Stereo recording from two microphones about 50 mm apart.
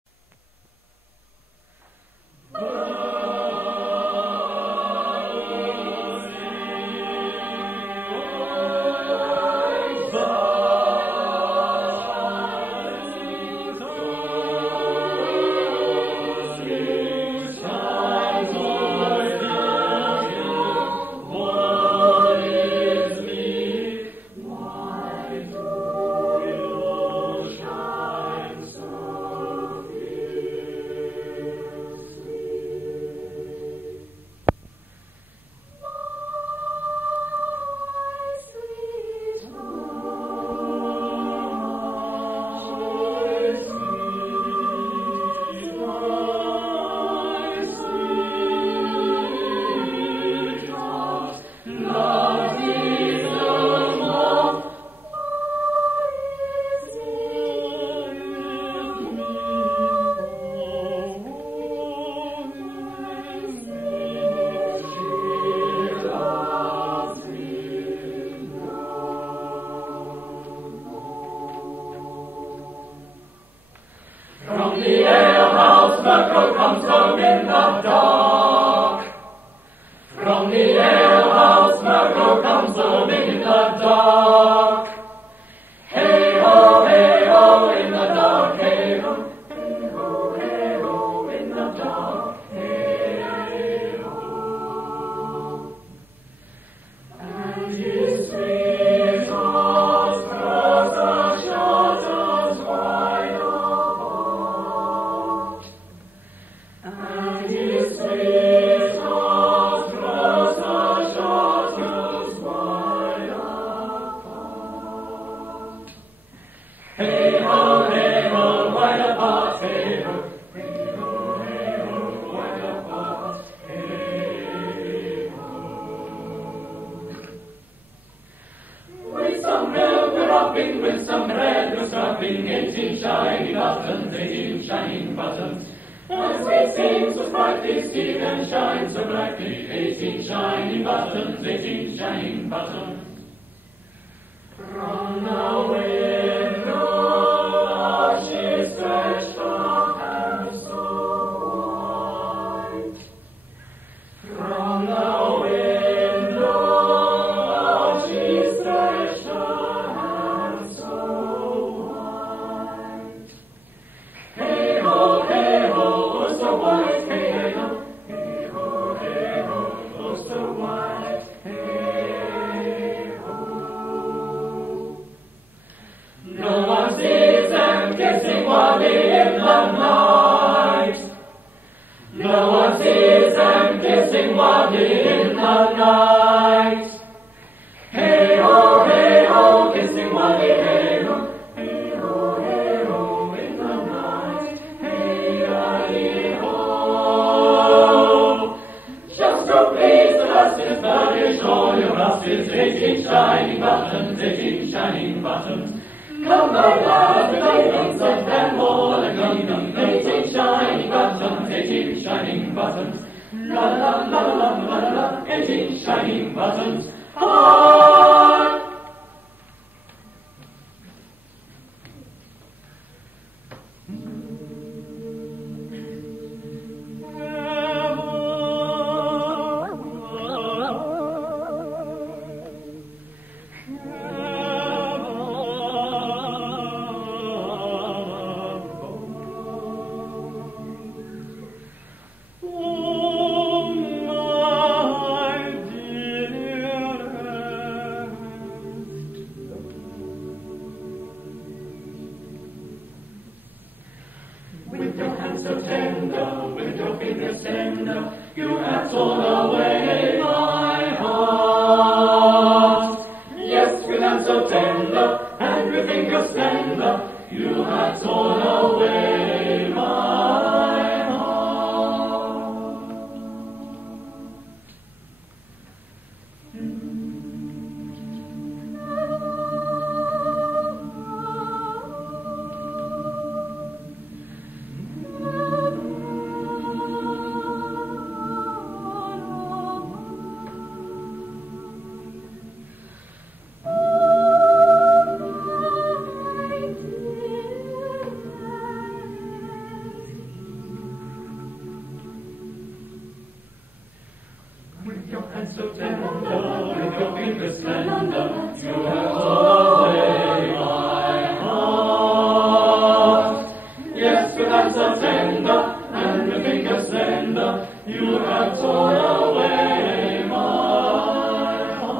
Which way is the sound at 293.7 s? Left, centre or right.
Right.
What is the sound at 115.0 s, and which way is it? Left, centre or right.
Music, right.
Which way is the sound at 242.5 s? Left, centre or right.
Right.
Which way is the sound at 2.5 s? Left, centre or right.
Right.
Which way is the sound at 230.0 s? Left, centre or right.
Right.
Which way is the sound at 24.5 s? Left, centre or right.
Right.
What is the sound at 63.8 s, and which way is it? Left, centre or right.
Music, right.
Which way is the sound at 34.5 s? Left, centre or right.
Right.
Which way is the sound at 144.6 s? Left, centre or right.
Right.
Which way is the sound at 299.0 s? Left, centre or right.
Right.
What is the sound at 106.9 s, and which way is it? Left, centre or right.
Chant, right.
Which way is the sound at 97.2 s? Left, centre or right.
Right.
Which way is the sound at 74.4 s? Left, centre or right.
Right.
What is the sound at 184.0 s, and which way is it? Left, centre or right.
Chant, right.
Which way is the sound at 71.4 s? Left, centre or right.
Right.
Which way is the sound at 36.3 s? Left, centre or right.
Right.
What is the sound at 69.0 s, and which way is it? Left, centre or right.
Music, right.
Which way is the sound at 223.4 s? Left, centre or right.
Right.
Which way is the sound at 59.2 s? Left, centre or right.
Right.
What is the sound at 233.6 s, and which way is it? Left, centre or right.
Music, right.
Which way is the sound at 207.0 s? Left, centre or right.
Right.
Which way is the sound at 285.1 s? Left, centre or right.
Right.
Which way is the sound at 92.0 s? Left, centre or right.
Right.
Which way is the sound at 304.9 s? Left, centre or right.
Right.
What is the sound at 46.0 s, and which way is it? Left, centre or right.
Choir, right.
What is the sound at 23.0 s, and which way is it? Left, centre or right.
Chant, right.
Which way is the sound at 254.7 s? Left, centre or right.
Right.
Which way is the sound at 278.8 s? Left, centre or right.
Right.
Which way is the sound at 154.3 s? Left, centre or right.
Right.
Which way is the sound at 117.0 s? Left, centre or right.
Right.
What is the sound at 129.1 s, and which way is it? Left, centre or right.
Choir, right.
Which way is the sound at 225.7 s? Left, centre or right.
Right.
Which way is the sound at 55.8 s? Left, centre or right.
Right.